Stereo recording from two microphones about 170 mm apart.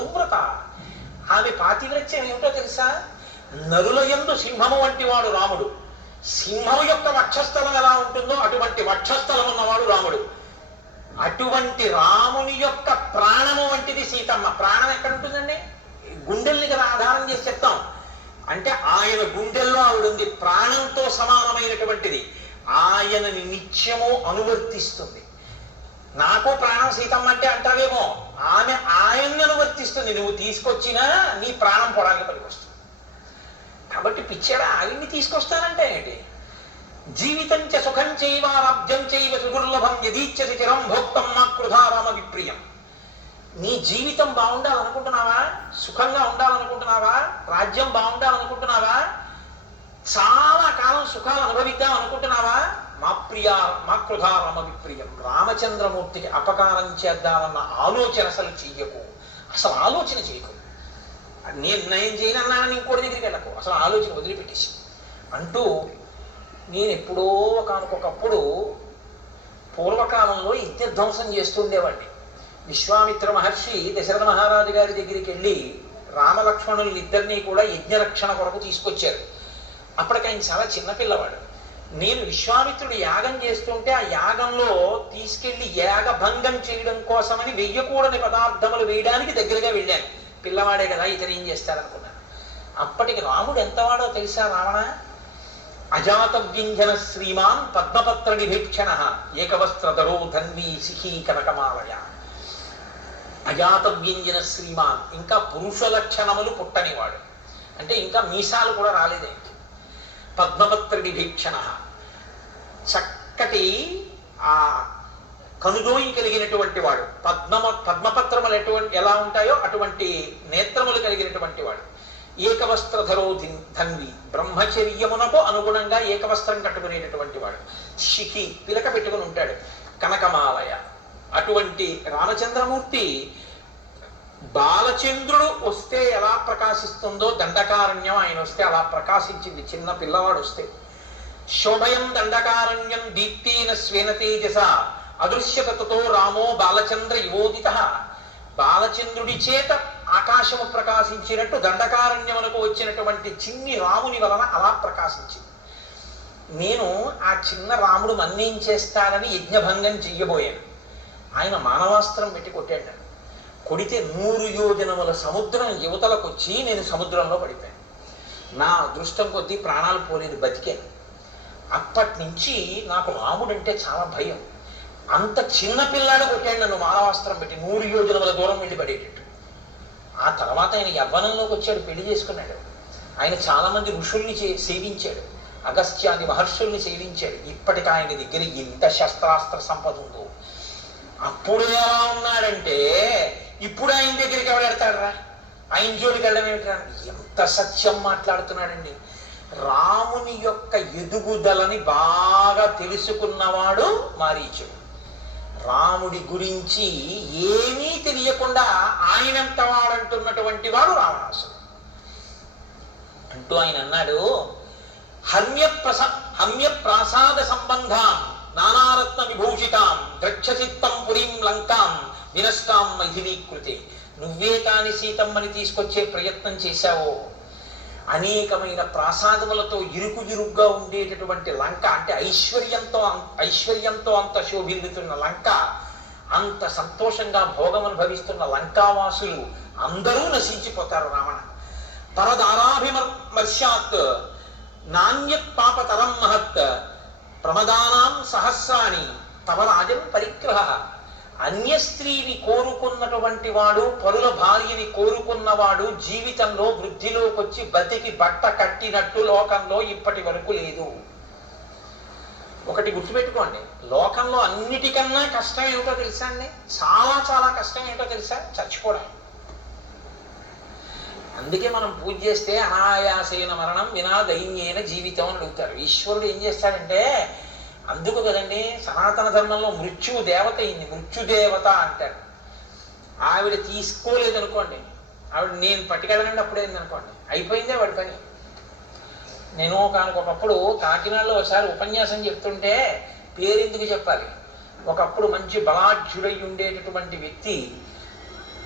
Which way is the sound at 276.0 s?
20° left (ahead or behind).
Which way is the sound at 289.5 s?
20° left (ahead or behind).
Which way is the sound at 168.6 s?
20° left (ahead or behind).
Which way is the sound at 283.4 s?
20° left (ahead or behind).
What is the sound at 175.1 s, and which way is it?
Speech, 20° left (ahead or behind).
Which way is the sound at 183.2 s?
20° left (ahead or behind).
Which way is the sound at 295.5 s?
20° left (ahead or behind).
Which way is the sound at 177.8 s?
20° left (ahead or behind).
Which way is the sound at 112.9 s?
15° left (ahead or behind).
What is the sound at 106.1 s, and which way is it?
A man's voice, 15° left (ahead or behind).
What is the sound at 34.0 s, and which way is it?
Speech, 15° left (ahead or behind).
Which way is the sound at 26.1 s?
15° left (ahead or behind).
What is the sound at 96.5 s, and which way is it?
A man's voice, 15° left (ahead or behind).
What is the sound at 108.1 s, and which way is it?
Speech, 20° left (ahead or behind).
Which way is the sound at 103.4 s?
15° left (ahead or behind).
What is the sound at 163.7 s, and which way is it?
Speech, 20° left (ahead or behind).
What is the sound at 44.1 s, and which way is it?
Speech, 15° left (ahead or behind).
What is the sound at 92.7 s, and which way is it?
Speech, 20° left (ahead or behind).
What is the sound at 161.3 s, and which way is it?
Speech, 20° left (ahead or behind).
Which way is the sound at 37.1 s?
15° left (ahead or behind).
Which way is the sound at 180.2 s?
20° left (ahead or behind).